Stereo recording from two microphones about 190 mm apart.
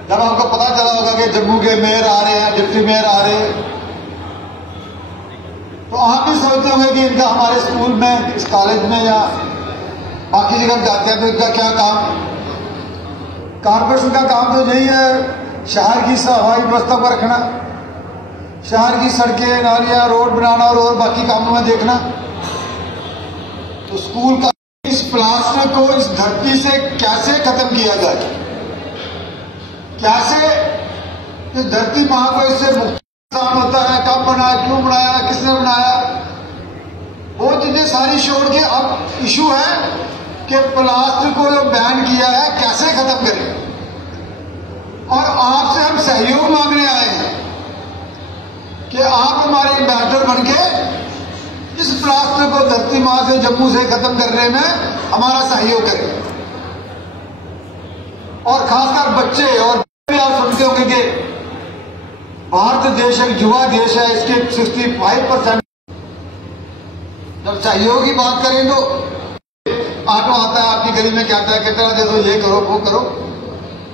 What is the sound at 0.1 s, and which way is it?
A man's voice, 15° right (ahead or behind).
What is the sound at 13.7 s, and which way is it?
Speech, 15° right (ahead or behind).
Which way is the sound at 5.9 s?
15° right (ahead or behind).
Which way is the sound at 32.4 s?
40° right (ahead or behind).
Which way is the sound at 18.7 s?
15° right (ahead or behind).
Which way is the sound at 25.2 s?
35° right (ahead or behind).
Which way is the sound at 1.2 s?
40° right (ahead or behind).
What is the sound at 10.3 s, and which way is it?
A man's voice, 20° right (ahead or behind).